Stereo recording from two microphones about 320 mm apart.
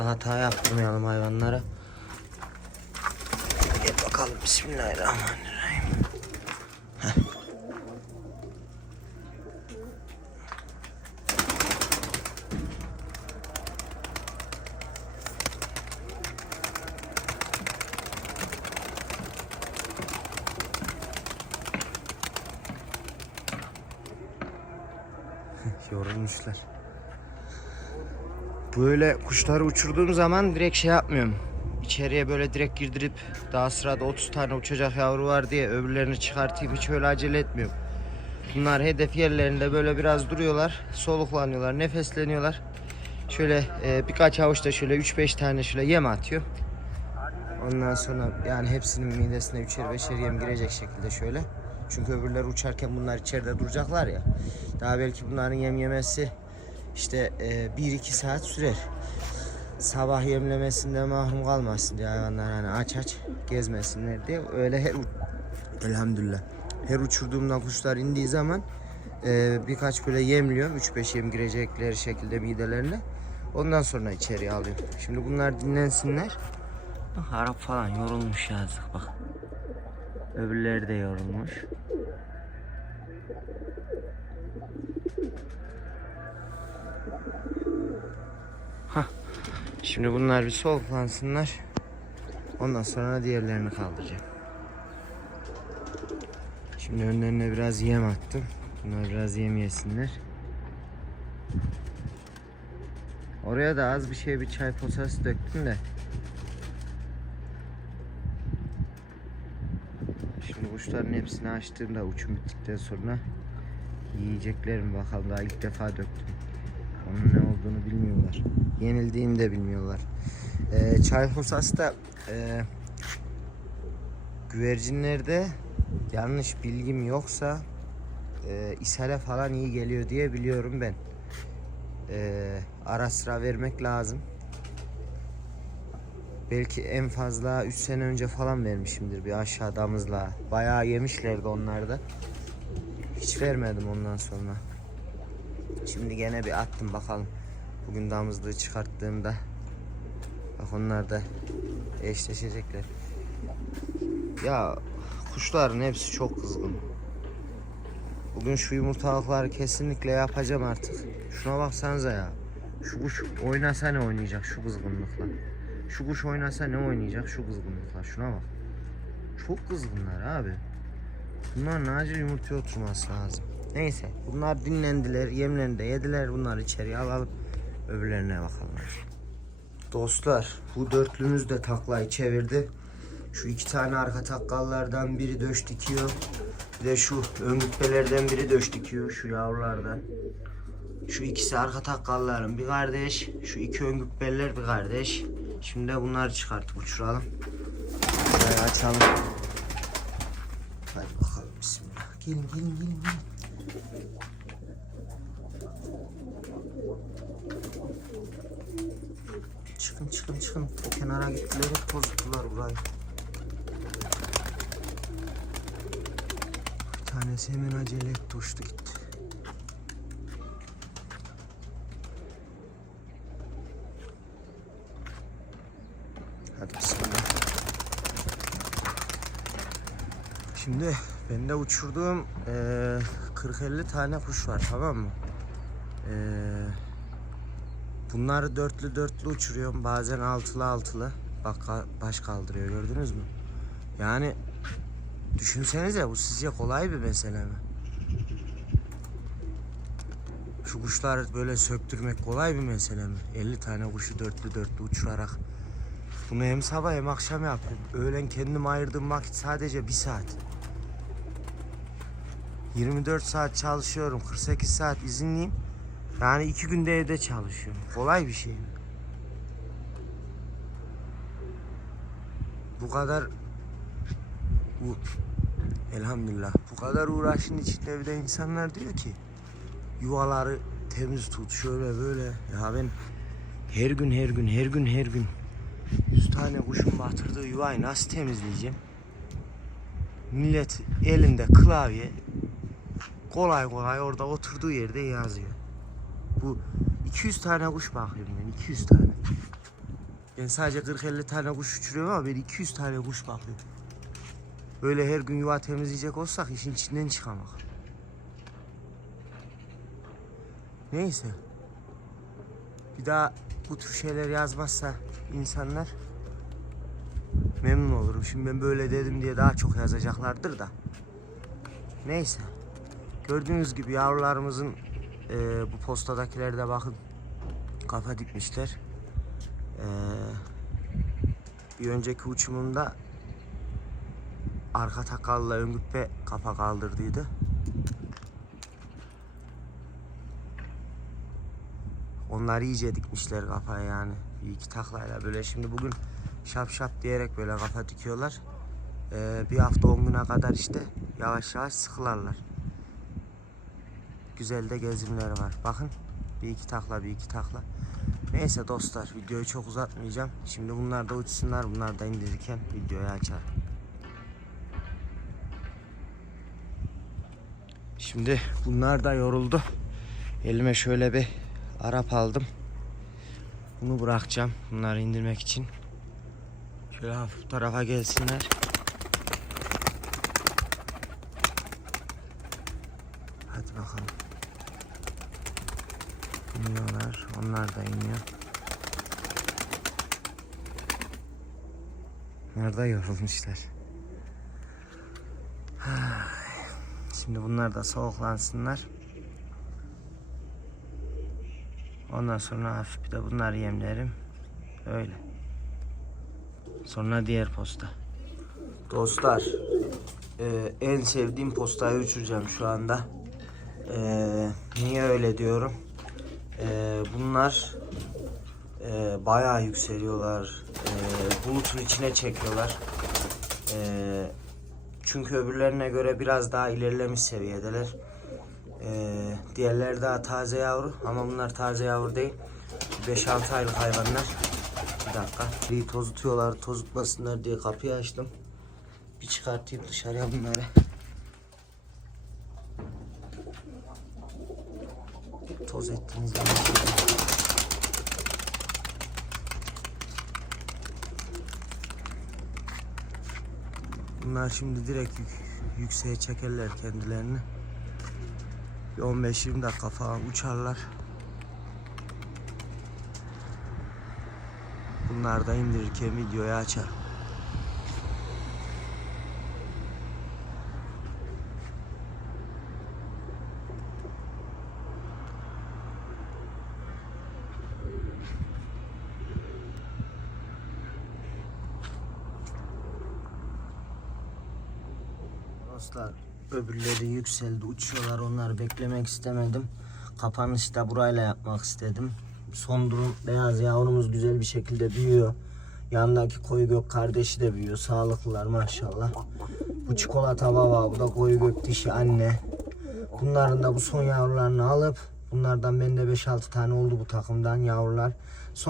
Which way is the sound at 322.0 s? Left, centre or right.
Centre.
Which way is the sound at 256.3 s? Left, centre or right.
Centre.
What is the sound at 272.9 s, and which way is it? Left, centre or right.
Speech, centre.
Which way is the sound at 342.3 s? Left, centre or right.
Centre.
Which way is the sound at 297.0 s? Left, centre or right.
Centre.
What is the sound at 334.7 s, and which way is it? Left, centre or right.
A man's voice, centre.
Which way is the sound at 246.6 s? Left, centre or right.
Centre.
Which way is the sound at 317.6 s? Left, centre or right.
Centre.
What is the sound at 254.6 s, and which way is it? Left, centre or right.
Speech, centre.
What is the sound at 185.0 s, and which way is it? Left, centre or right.
Speech, centre.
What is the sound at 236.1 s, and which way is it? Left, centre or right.
Speech, centre.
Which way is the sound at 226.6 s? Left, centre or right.
Centre.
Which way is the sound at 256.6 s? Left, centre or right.
Centre.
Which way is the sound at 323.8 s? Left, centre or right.
Centre.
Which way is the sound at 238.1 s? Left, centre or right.
Centre.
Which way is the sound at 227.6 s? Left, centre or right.
Centre.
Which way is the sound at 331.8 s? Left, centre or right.
Centre.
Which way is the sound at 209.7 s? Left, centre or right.
Centre.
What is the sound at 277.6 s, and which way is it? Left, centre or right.
Speech, centre.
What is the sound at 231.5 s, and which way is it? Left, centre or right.
Speech, centre.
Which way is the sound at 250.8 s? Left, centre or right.
Centre.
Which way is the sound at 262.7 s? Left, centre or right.
Centre.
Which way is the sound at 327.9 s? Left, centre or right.
Centre.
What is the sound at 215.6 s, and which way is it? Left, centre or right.
Bird, centre.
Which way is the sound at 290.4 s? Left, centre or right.
Centre.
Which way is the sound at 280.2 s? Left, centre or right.
Centre.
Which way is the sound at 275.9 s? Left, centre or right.
Centre.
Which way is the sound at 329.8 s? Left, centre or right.
Centre.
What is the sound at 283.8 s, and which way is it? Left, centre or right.
Speech, centre.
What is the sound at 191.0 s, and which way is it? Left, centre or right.
Speech, centre.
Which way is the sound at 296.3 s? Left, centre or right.
Centre.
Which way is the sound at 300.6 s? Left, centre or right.
Centre.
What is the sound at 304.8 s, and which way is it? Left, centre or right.
Speech, centre.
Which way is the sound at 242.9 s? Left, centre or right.
Centre.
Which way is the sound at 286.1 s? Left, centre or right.
Centre.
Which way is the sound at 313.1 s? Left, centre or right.
Centre.